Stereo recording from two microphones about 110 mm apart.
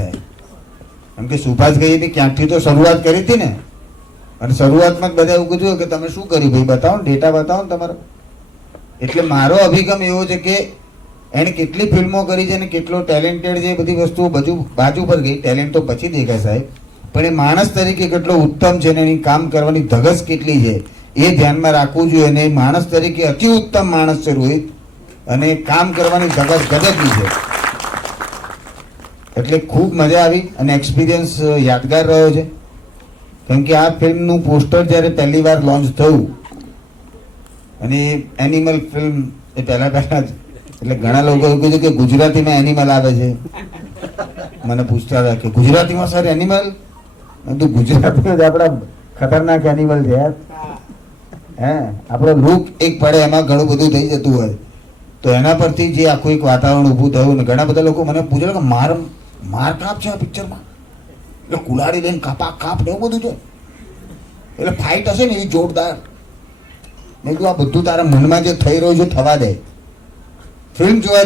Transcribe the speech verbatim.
એમ કે સુભાષભાઈ ક્યાંકથી તો શરૂઆત કરી હતી ને, અને શરૂઆતમાં બધા એવું કીધું કે તમે શું કર્યું ભાઈ, બતાવો ને, ડેટા બતાવો ને તમારો. એટલે મારો અભિગમ એવો છે કે એણે કેટલી ફિલ્મો કરી છે ને કેટલો ટેલેન્ટેડ છે, બધી વસ્તુઓ બાજુ બાજુ પર ગઈ. ટેલેન્ટ તો પછી દેખાય સાહેબ, પણ એ માણસ તરીકે કેટલો ઉત્તમ છે ને એની કામ કરવાની ધગસ કેટલી છે એ ધ્યાનમાં રાખવું જોઈએ. અને માણસ તરીકે અતિ ઉત્તમ માણસ છે રોહિત, અને કામ કરવાની ધગસ ગજબની છે. એટલે ખૂબ મજા આવી અને એક્સપિરિયન્સ યાદગાર રહ્યો છે. કેમ કે આ ફિલ્મનું પોસ્ટર જ્યારે પહેલી વાર લોન્ચ થયું, અને એનિમલ ફિલ્મ એ પહેલા પહેલા જ, એટલે ઘણા લોકો એવું કીધું કે ગુજરાતીમાં એનિમલ આવે છે. મને પૂછતા હતા કે ગુજરાતીમાં સર એનિમલ, તો ગુજરાતીમાં જ આપણા ખતરનાક એનિમલ છે યાર. હે આપણો લુક એક પડે એમાં ઘણું બધું થઈ જતું હોય. તો એના પરથી જે આખું એક વાતાવરણ ઊભું થયું ને ઘણા બધા લોકો મને પૂછે કે માર માર કાપ છે આ પિક્ચરમાં, એટલે કુલાડી લઈને કાપા કાપ એવું બધું છે, એટલે ફાઇટ હશે ને એવી જોરદાર. મેં કીધું આ બધું તારા મનમાં જે થઈ રહ્યું છે થવા દે, ફિલ્મ જોવા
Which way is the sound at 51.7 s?
30° left (ahead or behind).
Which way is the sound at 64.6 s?
30° left (ahead or behind).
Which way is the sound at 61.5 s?
30° left (ahead or behind).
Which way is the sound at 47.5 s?
25° left (ahead or behind).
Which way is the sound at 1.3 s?
25° left (ahead or behind).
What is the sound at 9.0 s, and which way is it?
A man's voice, 30° left (ahead or behind).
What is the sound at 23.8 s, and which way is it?
A man's voice, 30° left (ahead or behind).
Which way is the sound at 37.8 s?
30° left (ahead or behind).